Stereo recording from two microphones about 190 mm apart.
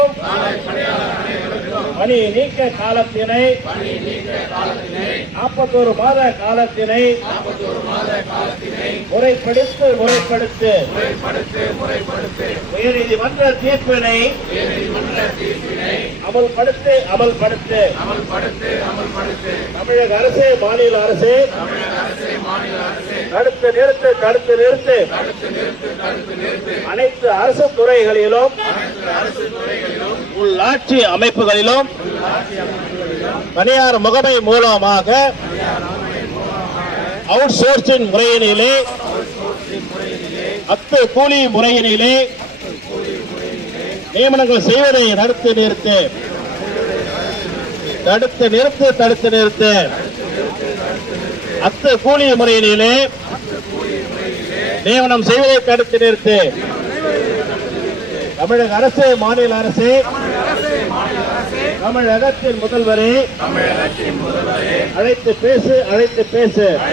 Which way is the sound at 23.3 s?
5° right (ahead or behind).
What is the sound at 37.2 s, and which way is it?
A man's voice, 35° left (ahead or behind).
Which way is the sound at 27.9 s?
Centre (ahead or behind).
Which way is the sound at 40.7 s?
35° left (ahead or behind).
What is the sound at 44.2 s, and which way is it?
A man's voice, 35° left (ahead or behind).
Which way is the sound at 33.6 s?
15° left (ahead or behind).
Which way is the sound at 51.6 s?
5° left (ahead or behind).